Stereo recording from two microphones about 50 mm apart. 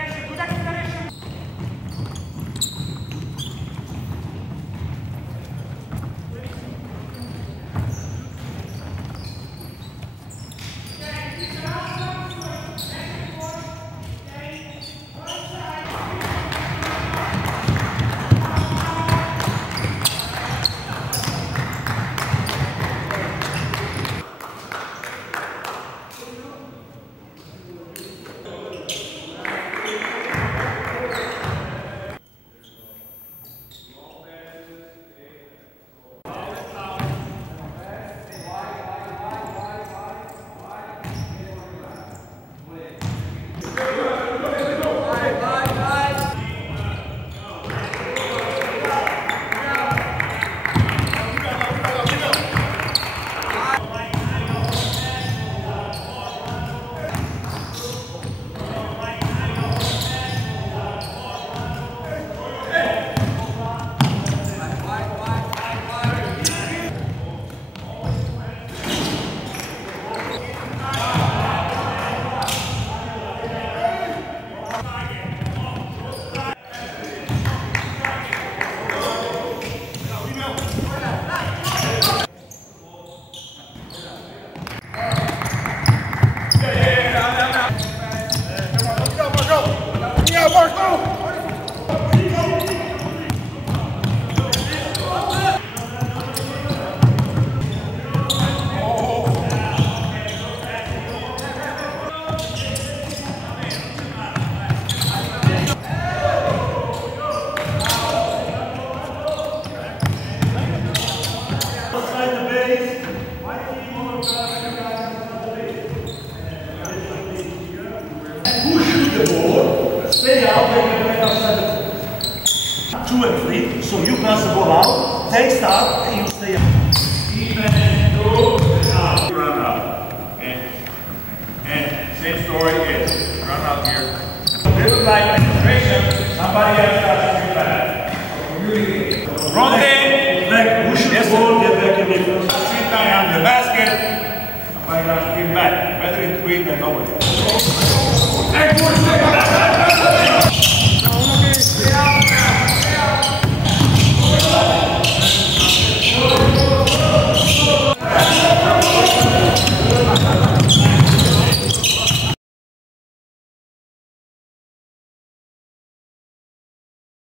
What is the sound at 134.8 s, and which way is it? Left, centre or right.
Basketball bounce, left.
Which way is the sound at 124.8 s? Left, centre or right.
Centre.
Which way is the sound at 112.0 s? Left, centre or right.
Centre.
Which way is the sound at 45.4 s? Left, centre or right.
Right.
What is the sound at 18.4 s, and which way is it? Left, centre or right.
Music, centre.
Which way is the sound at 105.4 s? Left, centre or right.
Centre.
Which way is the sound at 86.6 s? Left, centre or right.
Centre.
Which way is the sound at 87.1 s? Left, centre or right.
Centre.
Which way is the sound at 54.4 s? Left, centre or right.
Centre.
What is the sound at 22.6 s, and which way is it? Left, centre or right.
Basketball bounce, centre.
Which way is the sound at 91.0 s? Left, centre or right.
Right.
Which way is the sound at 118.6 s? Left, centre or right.
Centre.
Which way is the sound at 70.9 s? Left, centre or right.
Centre.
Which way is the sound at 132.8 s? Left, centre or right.
Centre.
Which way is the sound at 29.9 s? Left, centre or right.
Centre.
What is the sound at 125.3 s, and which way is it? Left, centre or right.
Speech, centre.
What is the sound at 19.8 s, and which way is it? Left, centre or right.
Basketball bounce, right.